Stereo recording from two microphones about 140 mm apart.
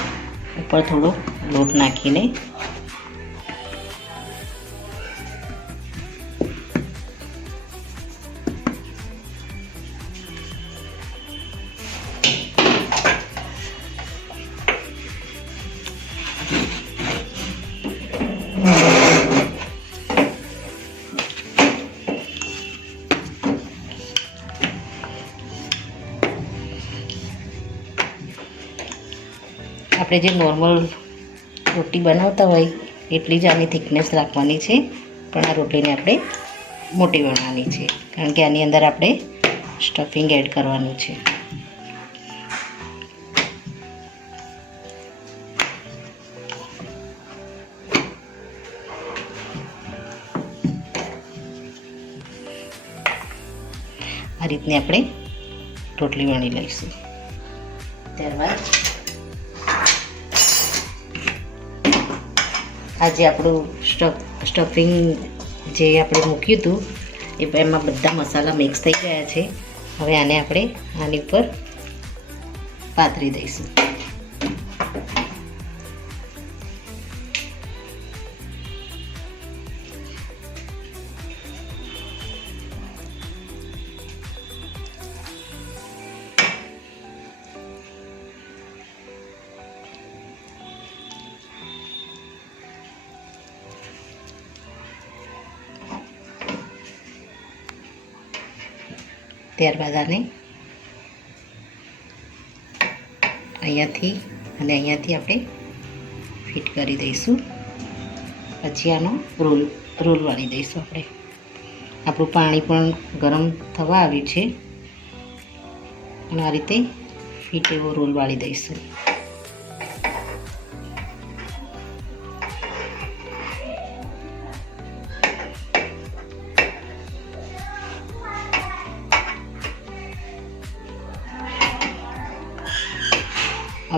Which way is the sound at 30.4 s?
80° left.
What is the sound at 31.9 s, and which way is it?
A woman's voice, 80° left.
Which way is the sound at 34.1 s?
75° left (ahead or behind).